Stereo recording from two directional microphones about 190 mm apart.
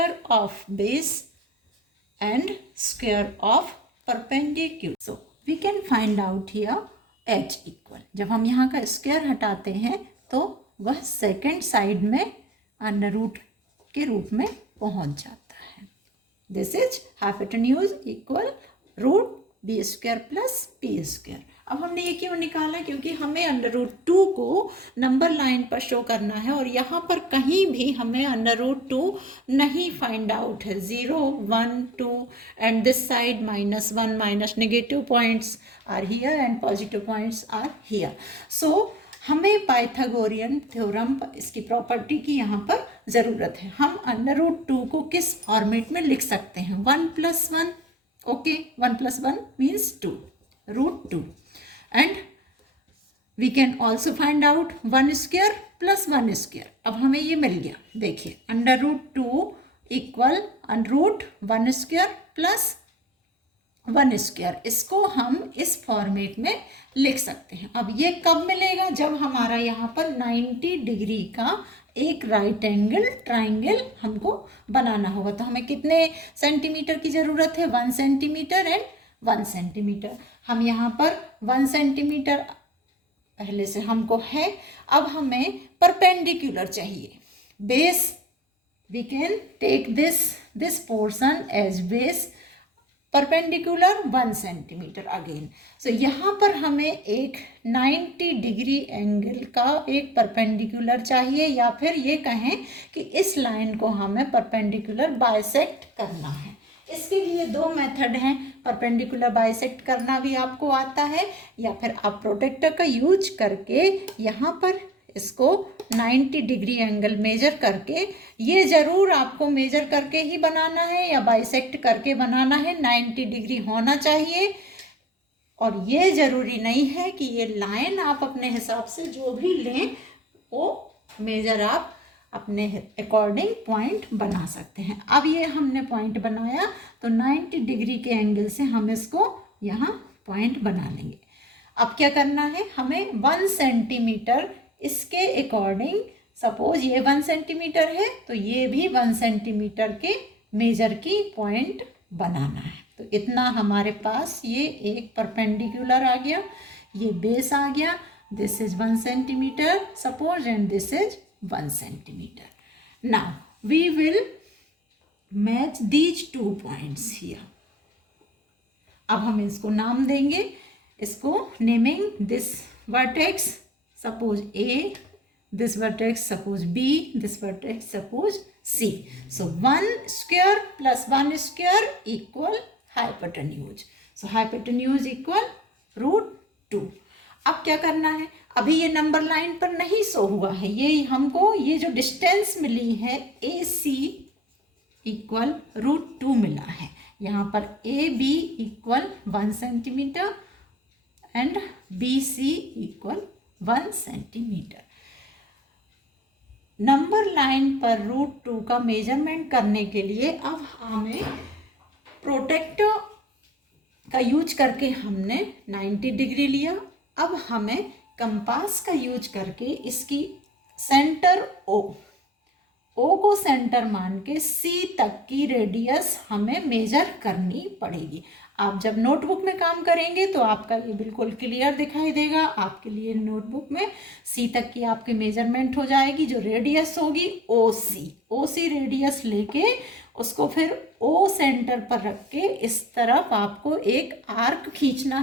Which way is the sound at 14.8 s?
60° right (ahead or behind).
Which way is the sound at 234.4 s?
55° right (ahead or behind).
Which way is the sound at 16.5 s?
60° right (ahead or behind).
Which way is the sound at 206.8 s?
55° right (ahead or behind).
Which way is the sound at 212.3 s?
65° right (ahead or behind).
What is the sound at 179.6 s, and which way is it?
A woman's voice, 60° right (ahead or behind).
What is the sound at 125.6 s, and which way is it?
A woman's voice, 60° right (ahead or behind).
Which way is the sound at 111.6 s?
60° right (ahead or behind).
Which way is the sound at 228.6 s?
60° right (ahead or behind).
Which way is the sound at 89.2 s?
65° right (ahead or behind).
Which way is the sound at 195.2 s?
55° right (ahead or behind).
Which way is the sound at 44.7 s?
60° right (ahead or behind).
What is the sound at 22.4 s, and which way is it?
A woman's voice, 60° right (ahead or behind).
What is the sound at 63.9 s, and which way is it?
A woman's voice, 60° right (ahead or behind).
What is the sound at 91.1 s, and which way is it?
A woman's voice, 60° right (ahead or behind).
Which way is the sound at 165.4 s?
60° right (ahead or behind).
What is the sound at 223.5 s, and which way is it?
A woman's voice, 60° right (ahead or behind).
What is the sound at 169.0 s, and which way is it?
A woman's voice, 60° right (ahead or behind).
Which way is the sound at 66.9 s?
60° right (ahead or behind).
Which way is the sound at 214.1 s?
60° right (ahead or behind).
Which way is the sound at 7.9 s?
60° right (ahead or behind).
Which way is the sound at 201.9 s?
65° right (ahead or behind).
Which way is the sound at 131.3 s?
40° right (ahead or behind).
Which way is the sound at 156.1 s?
60° right (ahead or behind).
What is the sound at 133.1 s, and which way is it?
A woman's voice, 60° right (ahead or behind).